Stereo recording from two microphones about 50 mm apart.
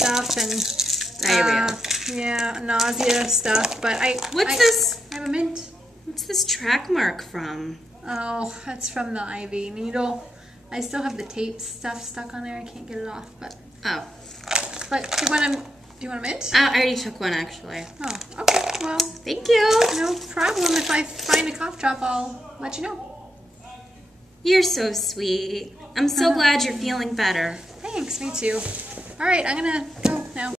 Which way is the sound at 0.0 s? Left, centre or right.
Centre.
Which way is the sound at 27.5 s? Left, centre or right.
Centre.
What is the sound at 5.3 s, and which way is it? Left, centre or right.
A woman's voice, centre.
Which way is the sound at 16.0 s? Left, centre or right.
Centre.